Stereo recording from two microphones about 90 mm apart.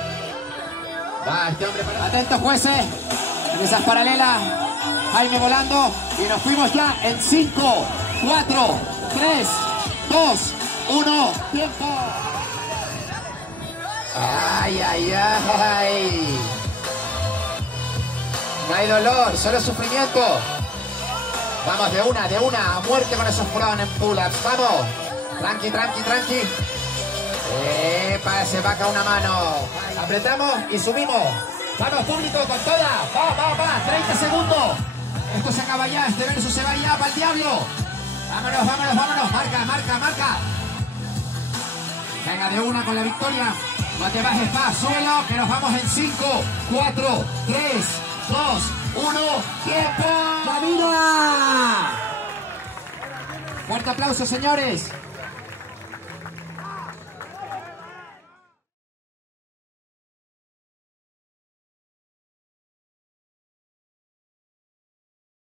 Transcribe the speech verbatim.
Va este hombre para... Atentos jueces, en esas paralelas, Jaime volando, y nos fuimos ya en cinco, cuatro, tres, dos, uno, tiempo. Ay, ay, ay. No hay dolor, solo sufrimiento. Vamos de una, de una, a muerte con esos front en pull-ups. Vamos. Tranqui, tranqui, tranqui. Epa, se vaca una mano. Apretamos y subimos. Vamos, público, con toda. Va, va, va. treinta segundos. Esto se acaba ya. Este verso se va ya para el diablo. Vámonos, vámonos, vámonos. Marca, marca, marca. Venga, de una con la victoria. No te bajes, pa, súbelo, que nos vamos en cinco, cuatro, tres, dos, uno, ¡tiempo! ¡Camina! Fuerte aplauso, señores.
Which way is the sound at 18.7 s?
15° left (ahead or behind).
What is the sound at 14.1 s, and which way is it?
Music, 15° left (ahead or behind).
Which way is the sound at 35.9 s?
30° left (ahead or behind).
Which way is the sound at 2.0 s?
25° left (ahead or behind).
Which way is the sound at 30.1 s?
35° left (ahead or behind).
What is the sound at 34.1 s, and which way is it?
Speech, 25° left (ahead or behind).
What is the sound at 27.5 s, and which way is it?
Speech, 15° left (ahead or behind).